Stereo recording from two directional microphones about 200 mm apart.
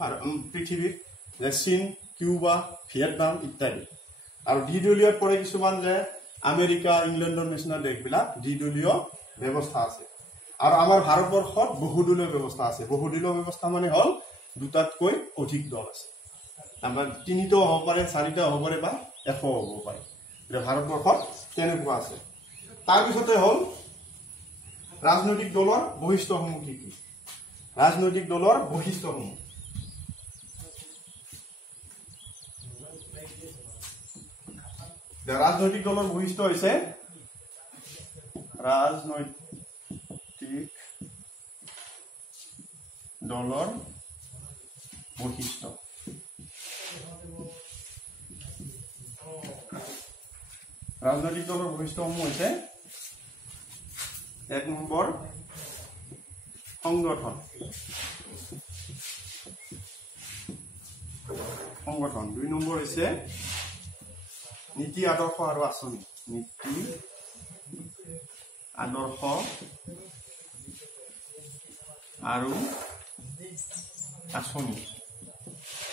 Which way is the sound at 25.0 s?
15° left (ahead or behind).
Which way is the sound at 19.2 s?
15° left (ahead or behind).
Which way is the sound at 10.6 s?
20° left (ahead or behind).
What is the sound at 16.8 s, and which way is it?
A man's voice, 25° left (ahead or behind).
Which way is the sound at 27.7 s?
20° left (ahead or behind).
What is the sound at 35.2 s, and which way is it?
Speech, 15° left (ahead or behind).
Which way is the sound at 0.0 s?
20° left (ahead or behind).